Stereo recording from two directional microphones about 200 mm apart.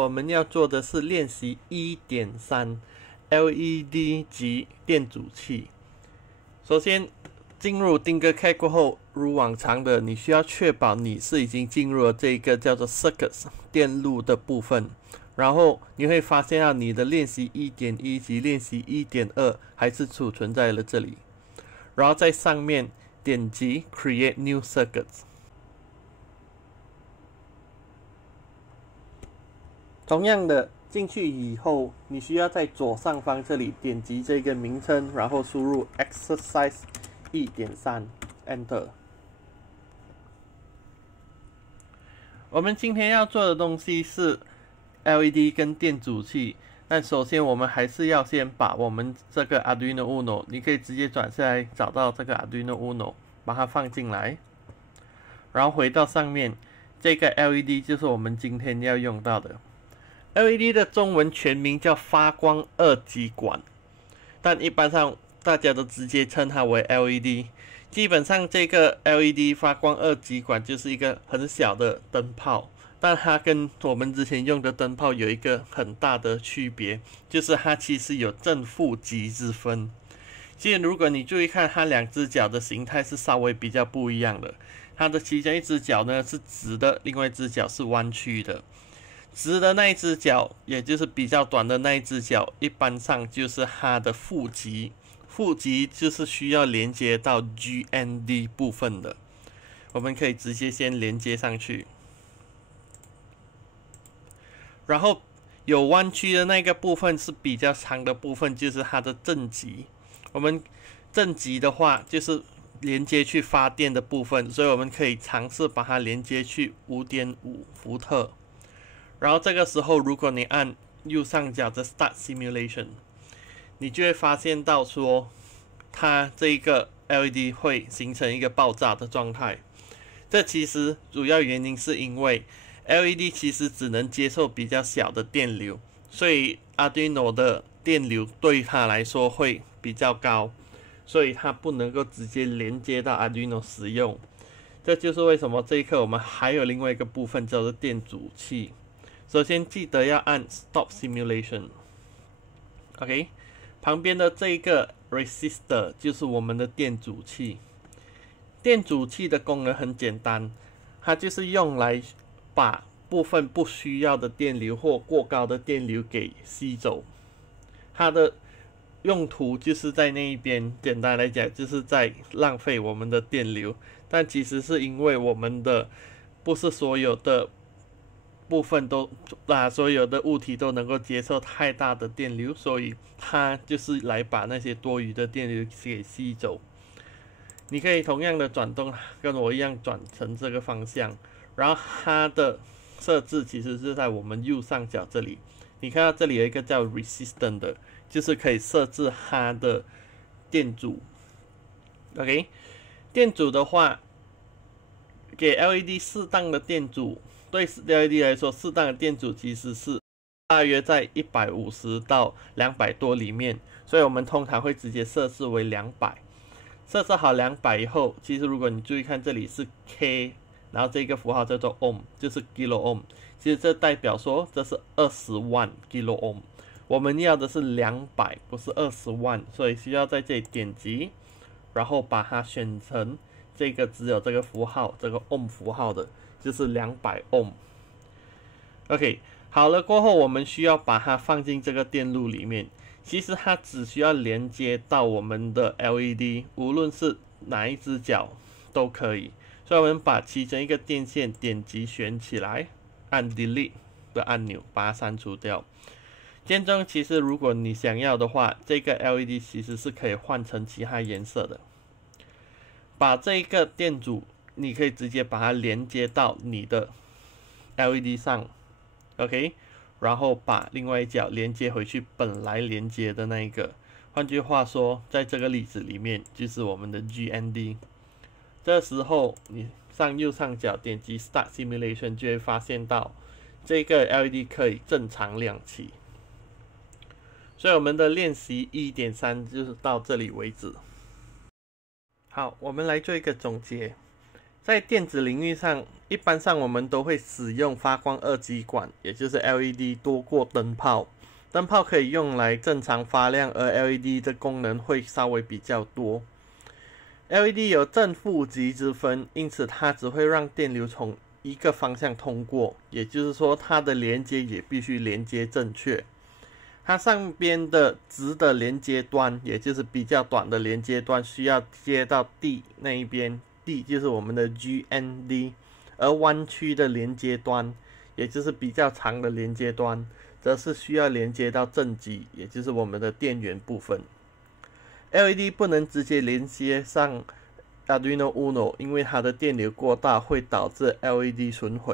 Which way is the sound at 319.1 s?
20° right (ahead or behind).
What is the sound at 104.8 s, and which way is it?
Speech, 40° right (ahead or behind).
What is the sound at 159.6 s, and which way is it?
A man's voice, 35° right (ahead or behind).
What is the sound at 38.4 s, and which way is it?
Speech, 20° right (ahead or behind).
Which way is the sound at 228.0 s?
25° right (ahead or behind).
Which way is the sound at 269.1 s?
35° right (ahead or behind).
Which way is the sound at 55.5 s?
25° right (ahead or behind).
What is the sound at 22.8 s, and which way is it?
Speech, 45° right (ahead or behind).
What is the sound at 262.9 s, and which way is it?
Speech, 35° right (ahead or behind).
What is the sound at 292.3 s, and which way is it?
Speech, 15° right (ahead or behind).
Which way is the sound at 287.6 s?
35° right (ahead or behind).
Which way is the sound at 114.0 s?
40° right (ahead or behind).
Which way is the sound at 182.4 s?
40° right (ahead or behind).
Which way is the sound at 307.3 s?
20° right (ahead or behind).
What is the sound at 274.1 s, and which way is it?
Speech, 35° right (ahead or behind).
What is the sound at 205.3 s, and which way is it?
Speech, 35° right (ahead or behind).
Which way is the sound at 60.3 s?
30° right (ahead or behind).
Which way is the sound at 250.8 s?
35° right (ahead or behind).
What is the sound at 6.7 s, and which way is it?
Speech, 35° right (ahead or behind).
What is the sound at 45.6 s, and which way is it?
Speech, 25° right (ahead or behind).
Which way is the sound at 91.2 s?
35° right (ahead or behind).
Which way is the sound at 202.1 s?
35° right (ahead or behind).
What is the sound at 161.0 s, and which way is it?
A man's voice, 20° right (ahead or behind).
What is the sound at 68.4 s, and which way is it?
Speech, 35° right (ahead or behind).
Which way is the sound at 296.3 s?
10° right (ahead or behind).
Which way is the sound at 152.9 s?
30° right (ahead or behind).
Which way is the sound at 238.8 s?
30° right (ahead or behind).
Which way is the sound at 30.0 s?
25° right (ahead or behind).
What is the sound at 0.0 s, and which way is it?
Speech, 25° right (ahead or behind).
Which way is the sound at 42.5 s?
25° right (ahead or behind).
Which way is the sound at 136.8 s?
40° right (ahead or behind).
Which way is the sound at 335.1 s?
15° right (ahead or behind).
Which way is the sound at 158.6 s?
35° right (ahead or behind).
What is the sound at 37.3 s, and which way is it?
Speech, 10° left (ahead or behind).